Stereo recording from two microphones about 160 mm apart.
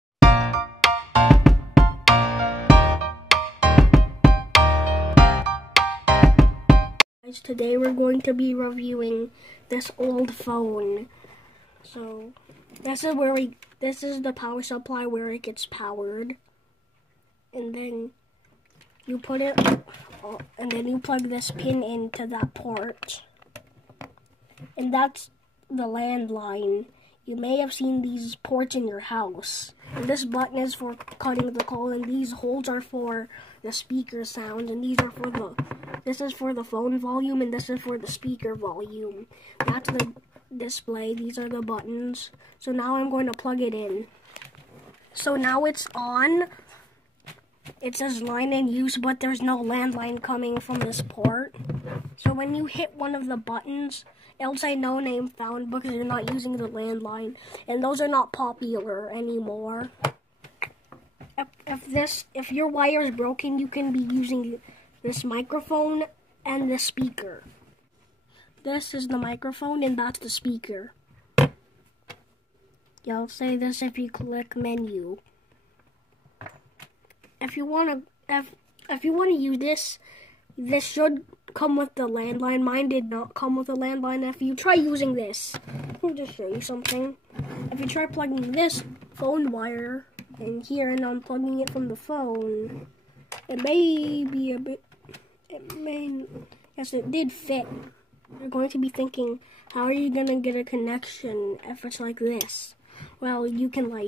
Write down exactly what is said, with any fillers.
Today we're going to be reviewing this old phone. So this is where we this is the power supply where it gets powered, and then you put it and then you plug this pin into that port, and that's the landline. You may have seen these ports in your house. And this button is for cutting the call, and these holes are for the speaker sound, and these are for the this is for the phone volume, and this is for the speaker volume. That's the display. These are the buttons. So now I'm going to plug it in. So now it's on. It says line in use, but there's no landline coming from this port. So when you hit one of the buttons, it'll say no name found because you're not using the landline, and those are not popular anymore. If, if this, if your wire is broken, you can be using this microphone and the speaker. This is the microphone, and that's the speaker. You'll say this if you click menu. If you want to, if if you want to use this, this should come with the landline. Mine did not come with a landline. If you try using this, let me just show you something. If you try plugging this phone wire in here and unplugging it from the phone, it may be a bit, it may, yes, it did fit. You're going to be thinking, how are you going to get a connection if it's like this? Well, you can like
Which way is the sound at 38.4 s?
15° left (ahead or behind).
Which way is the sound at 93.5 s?
20° left (ahead or behind).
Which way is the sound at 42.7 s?
30° left (ahead or behind).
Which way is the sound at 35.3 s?
10° left (ahead or behind).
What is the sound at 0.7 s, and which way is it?
Music, centre (ahead or behind).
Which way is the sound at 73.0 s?
55° left (ahead or behind).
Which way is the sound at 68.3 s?
30° left (ahead or behind).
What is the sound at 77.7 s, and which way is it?
A woman's voice, 50° left (ahead or behind).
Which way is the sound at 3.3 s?
Centre (ahead or behind).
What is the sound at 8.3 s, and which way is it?
Speech, 25° left (ahead or behind).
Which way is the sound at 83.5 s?
55° left (ahead or behind).